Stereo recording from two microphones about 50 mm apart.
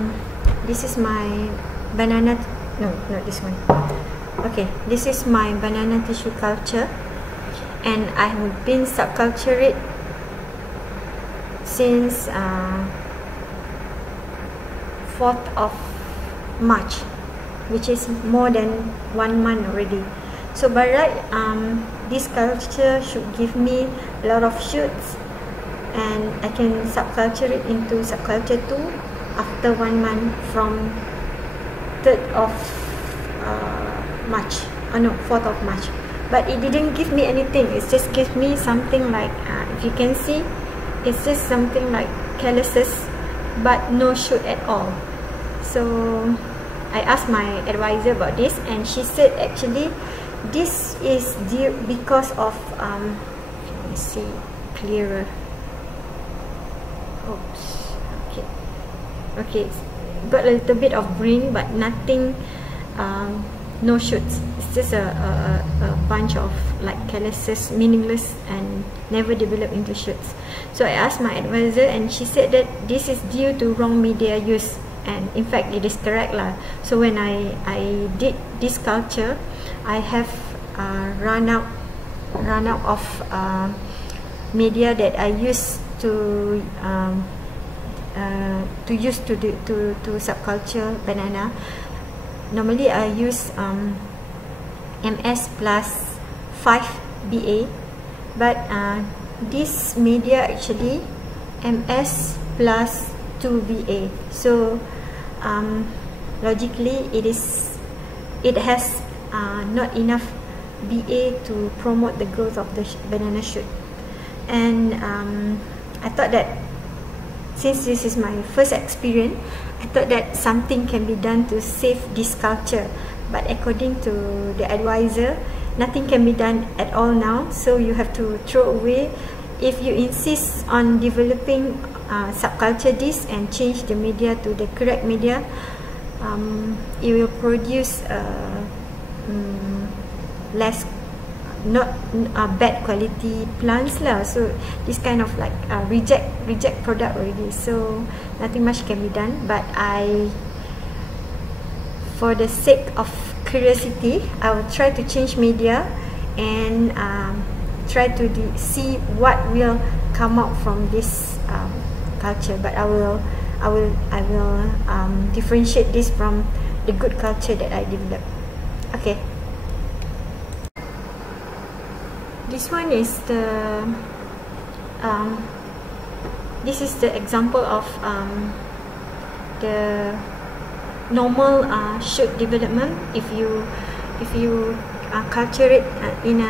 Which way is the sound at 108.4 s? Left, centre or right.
Centre.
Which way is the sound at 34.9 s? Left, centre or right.
Centre.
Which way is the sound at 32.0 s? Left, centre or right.
Centre.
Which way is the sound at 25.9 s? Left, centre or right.
Centre.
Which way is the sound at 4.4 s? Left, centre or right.
Centre.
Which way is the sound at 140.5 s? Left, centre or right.
Centre.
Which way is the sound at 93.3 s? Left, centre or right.
Centre.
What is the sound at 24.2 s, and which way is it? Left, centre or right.
Speech, centre.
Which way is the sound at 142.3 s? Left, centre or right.
Centre.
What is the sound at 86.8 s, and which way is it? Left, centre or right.
Speech, centre.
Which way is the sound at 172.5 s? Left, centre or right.
Centre.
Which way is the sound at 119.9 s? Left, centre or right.
Centre.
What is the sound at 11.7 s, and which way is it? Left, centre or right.
Speech, centre.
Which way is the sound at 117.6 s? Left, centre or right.
Centre.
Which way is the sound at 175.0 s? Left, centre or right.
Centre.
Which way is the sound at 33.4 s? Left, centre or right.
Centre.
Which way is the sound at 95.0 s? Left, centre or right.
Centre.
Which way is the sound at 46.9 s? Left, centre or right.
Right.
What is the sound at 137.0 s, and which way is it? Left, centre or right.
A woman's voice, centre.